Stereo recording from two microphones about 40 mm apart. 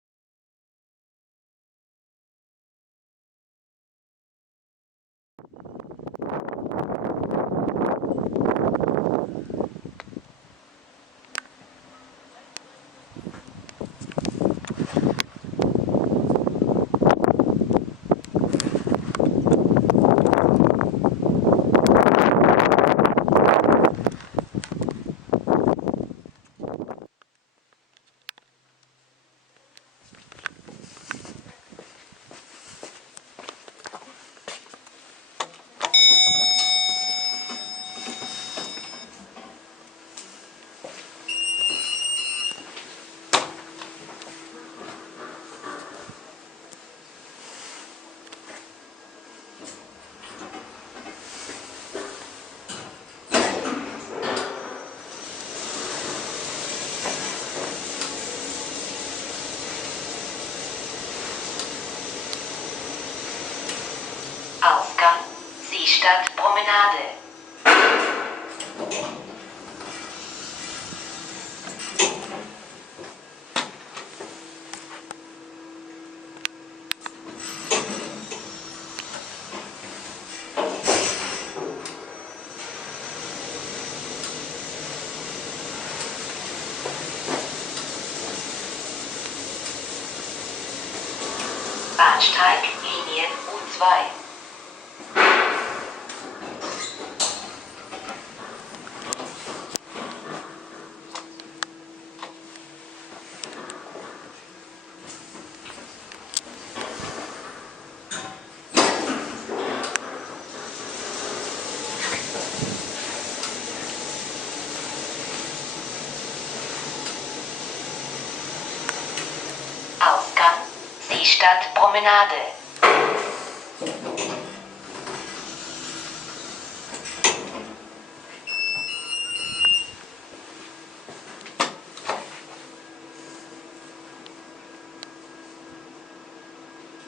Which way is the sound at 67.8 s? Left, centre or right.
Centre.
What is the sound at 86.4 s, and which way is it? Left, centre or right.
Train, centre.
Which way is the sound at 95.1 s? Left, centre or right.
Centre.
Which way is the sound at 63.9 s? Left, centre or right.
Centre.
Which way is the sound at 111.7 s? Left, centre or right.
Centre.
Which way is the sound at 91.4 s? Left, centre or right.
Centre.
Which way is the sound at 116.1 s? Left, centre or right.
Centre.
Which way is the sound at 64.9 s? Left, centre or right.
Centre.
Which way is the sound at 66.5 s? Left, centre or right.
Centre.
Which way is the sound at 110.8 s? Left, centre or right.
Centre.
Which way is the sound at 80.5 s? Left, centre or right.
Centre.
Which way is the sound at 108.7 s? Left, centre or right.
Centre.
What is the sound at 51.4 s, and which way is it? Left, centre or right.
Hiss, centre.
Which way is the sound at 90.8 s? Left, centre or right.
Centre.